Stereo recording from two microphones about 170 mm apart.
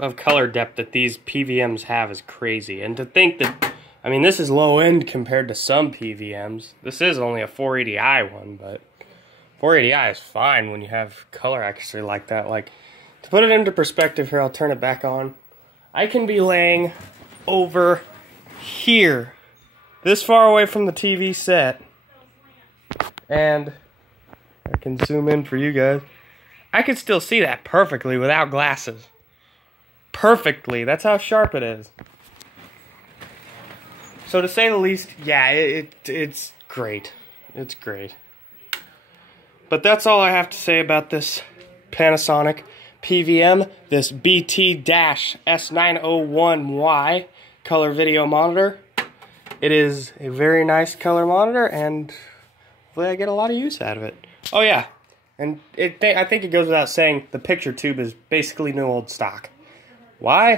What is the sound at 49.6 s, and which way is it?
Speech, 10° left (ahead or behind).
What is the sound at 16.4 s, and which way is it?
Speech, 15° right (ahead or behind).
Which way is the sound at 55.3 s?
70° right (ahead or behind).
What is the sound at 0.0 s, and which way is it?
Speech, 10° right (ahead or behind).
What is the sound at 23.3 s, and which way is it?
Speech, centre (ahead or behind).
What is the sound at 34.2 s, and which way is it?
Speech, 5° left (ahead or behind).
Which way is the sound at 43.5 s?
45° left (ahead or behind).